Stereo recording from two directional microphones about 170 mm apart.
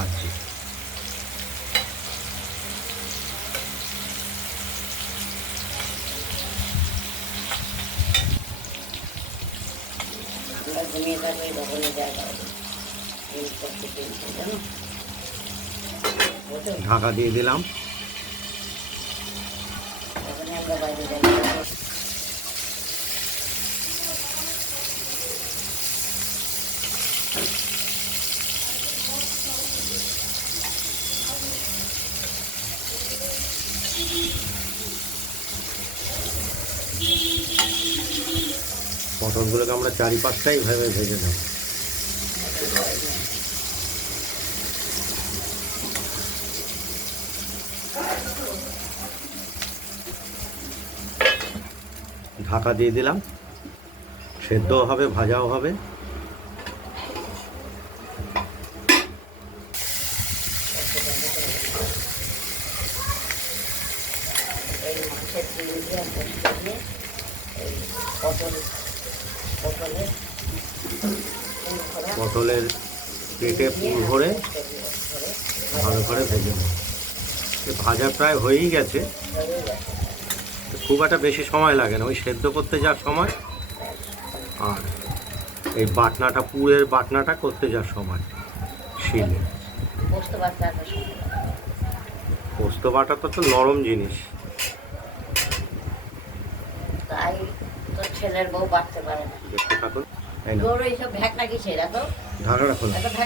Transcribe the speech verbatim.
আমরা ঘুমিয়ে থাকলে কখনো জায়গা হবে জানো। ঢাকা দিয়ে দিলাম। এখন আমরা বাইরে যাই। পটলগুলোকে আমরা চারি পাঁচটাই ভাবে ভেজে নেব। ঢাকা দিয়ে দিলাম, সেদ্ধও হবে ভাজাও হবে। পটলের পেটে পুর ভরে ভালো করে ভেজে নেব। ভাজা প্রায় হয়েই গেছে, খুব একটা বেশি সময় লাগে না, ওই সেদ্ধ করতে যাওয়ার সময় আর এই বাটনাটা পুরের বাটনাটা করতে যাওয়ার সময় শিলে। পোস্ত বাটা তো নরম জিনিস, ছেলের বউ বাড়তে পারে না। ঢাকা রাখুন।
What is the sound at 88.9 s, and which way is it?
Bird, 5° right (ahead or behind).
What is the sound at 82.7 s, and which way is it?
Speech, 10° right (ahead or behind).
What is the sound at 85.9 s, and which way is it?
Speech, 10° right (ahead or behind).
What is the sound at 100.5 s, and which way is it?
Speech, 20° right (ahead or behind).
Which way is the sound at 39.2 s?
30° right (ahead or behind).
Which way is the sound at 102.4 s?
30° right (ahead or behind).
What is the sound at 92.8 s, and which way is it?
Speech, 15° right (ahead or behind).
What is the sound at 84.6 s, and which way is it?
Speech, 15° right (ahead or behind).